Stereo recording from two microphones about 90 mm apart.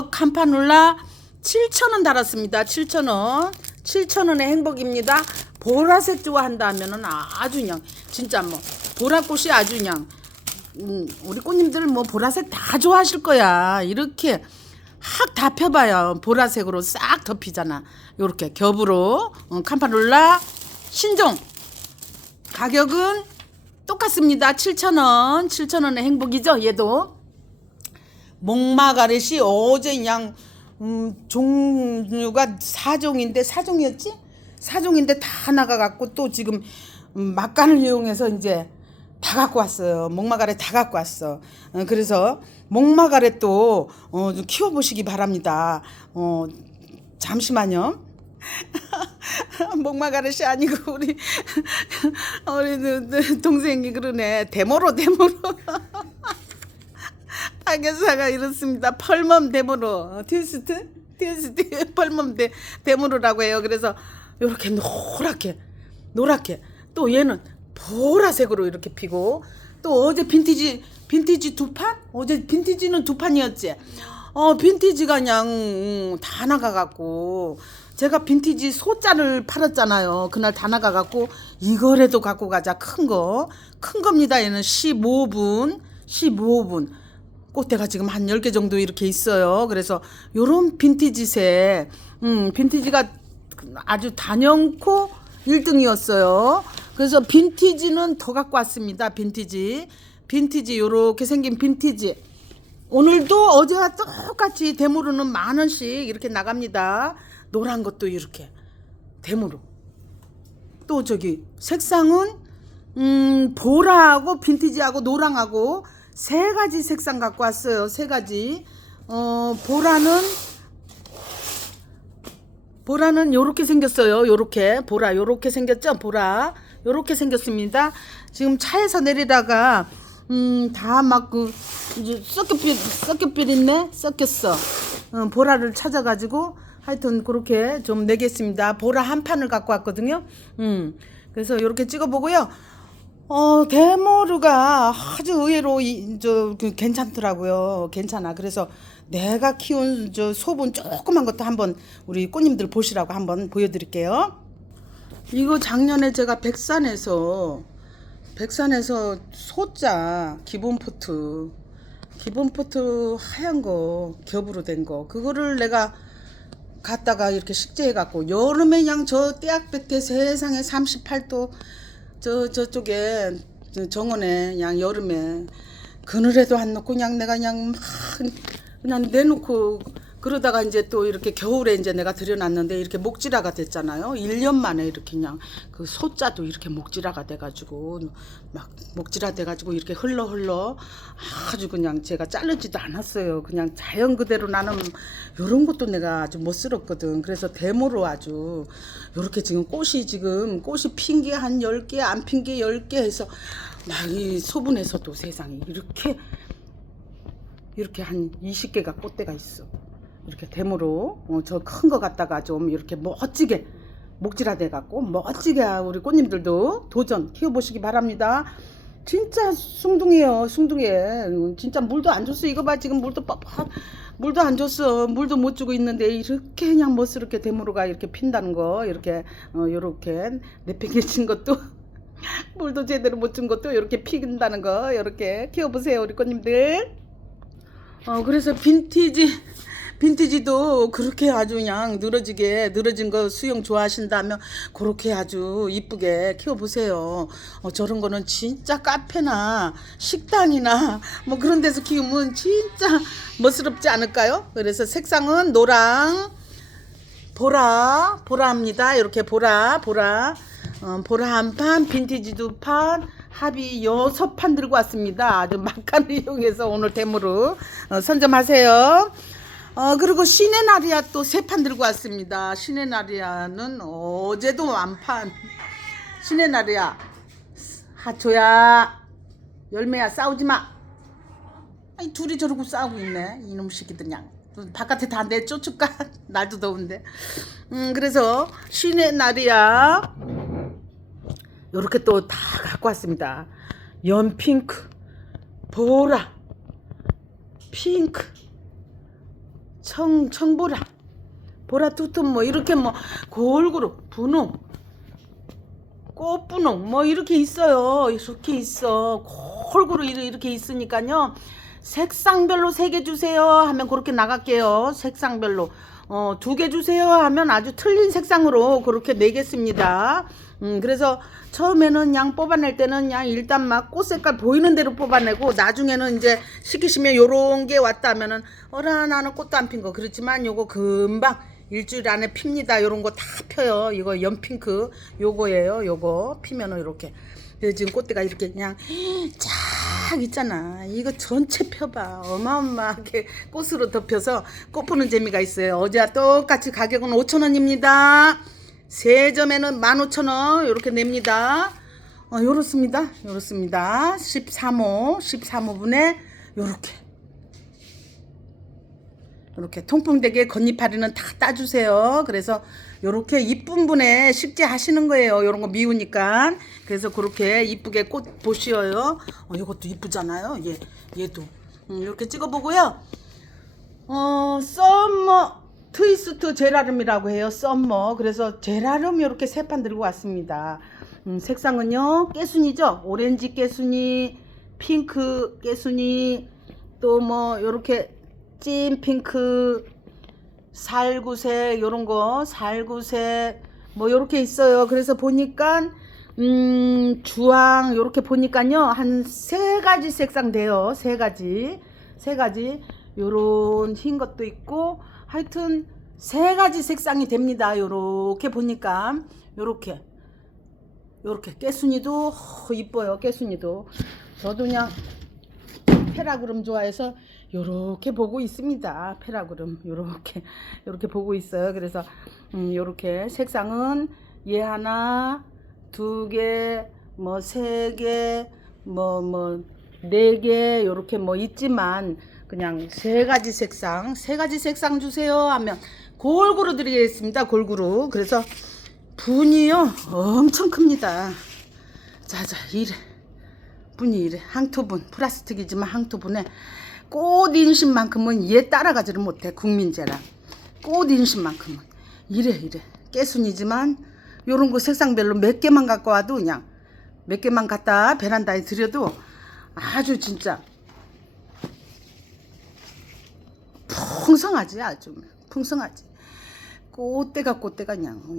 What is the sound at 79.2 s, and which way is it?
Speech, 35° right (ahead or behind).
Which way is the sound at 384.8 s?
15° right (ahead or behind).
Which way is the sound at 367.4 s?
5° left (ahead or behind).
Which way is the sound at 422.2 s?
40° right (ahead or behind).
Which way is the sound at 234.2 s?
15° right (ahead or behind).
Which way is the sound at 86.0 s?
15° right (ahead or behind).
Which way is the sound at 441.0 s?
Centre (ahead or behind).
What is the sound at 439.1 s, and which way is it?
Speech, 5° left (ahead or behind).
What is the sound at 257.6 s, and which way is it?
A woman's voice, 15° right (ahead or behind).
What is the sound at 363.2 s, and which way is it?
A woman's voice, 30° left (ahead or behind).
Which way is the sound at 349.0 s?
5° right (ahead or behind).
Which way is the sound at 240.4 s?
5° right (ahead or behind).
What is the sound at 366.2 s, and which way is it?
Speech, 20° left (ahead or behind).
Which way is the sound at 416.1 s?
40° right (ahead or behind).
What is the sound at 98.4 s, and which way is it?
A woman's voice, 20° right (ahead or behind).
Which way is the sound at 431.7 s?
30° right (ahead or behind).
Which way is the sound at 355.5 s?
15° right (ahead or behind).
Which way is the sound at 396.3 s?
90° right.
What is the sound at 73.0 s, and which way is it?
Speech, 5° left (ahead or behind).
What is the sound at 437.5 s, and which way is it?
Speech, 40° left (ahead or behind).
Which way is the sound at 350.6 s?
15° left (ahead or behind).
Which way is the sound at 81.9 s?
10° right (ahead or behind).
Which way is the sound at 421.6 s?
35° right (ahead or behind).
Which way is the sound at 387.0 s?
40° right (ahead or behind).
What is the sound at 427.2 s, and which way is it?
Speech, 15° right (ahead or behind).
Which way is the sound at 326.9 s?
35° left (ahead or behind).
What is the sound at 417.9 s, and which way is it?
Speech, 50° right (ahead or behind).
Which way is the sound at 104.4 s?
10° right (ahead or behind).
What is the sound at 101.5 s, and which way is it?
A woman's voice, 15° right (ahead or behind).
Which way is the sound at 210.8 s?
25° right (ahead or behind).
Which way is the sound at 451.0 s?
15° right (ahead or behind).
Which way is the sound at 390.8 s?
Centre (ahead or behind).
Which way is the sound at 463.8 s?
5° right (ahead or behind).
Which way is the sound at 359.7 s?
5° right (ahead or behind).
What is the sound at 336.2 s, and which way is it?
Speech, 50° right (ahead or behind).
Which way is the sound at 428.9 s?
55° right (ahead or behind).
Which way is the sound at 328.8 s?
10° right (ahead or behind).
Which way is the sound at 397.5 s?
30° right (ahead or behind).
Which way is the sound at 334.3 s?
Centre (ahead or behind).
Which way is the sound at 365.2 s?
5° right (ahead or behind).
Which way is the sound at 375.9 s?
10° right (ahead or behind).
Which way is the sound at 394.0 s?
20° right (ahead or behind).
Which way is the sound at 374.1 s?
10° right (ahead or behind).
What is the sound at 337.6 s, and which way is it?
A woman's voice, centre (ahead or behind).